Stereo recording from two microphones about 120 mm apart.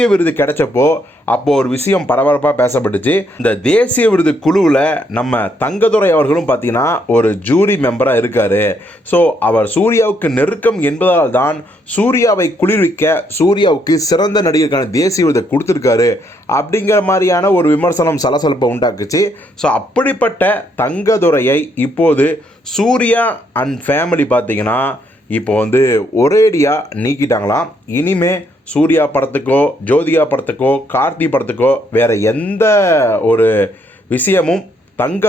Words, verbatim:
விருது கிடைச்சப்போ அப்போ ஒரு விஷயம் பரபரப்பாக பேசப்பட்டுச்சு. இந்த தேசிய விருது குழுவில் நம்ம தங்கதுரை அவர்களும் பார்த்தீங்கன்னா ஒரு ஜூரி மெம்பராக இருக்காரு. ஸோ அவர் சூர்யாவுக்கு நெருக்கம் என்பதால் தான் சூர்யாவை குளிர்விக்க சூர்யாவுக்கு சிறந்த நடிகருக்கான தேசிய விருதை கொடுத்துருக்காரு அப்படிங்கிற மாதிரியான ஒரு விமர்சனம் சலசலப்பை உண்டாக்குச்சு. ஸோ அப்படிப்பட்ட தங்கதுரையை இப்போது சூர்யா அண்ட் ஃபேமிலி பார்த்தீங்கன்னா இப்போ வந்து ஒரேடியாக நீக்கிட்டாங்களாம். இனிமே சூர்யா படத்துக்கோ ஜோதிகா படத்துக்கோ கார்த்தி படத்துக்கோ வேறு எந்த ஒரு விஷயமும் தங்க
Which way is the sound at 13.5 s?
35° left (ahead or behind).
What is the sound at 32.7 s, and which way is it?
Speech, 20° left (ahead or behind).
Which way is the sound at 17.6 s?
20° left (ahead or behind).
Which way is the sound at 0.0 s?
10° left (ahead or behind).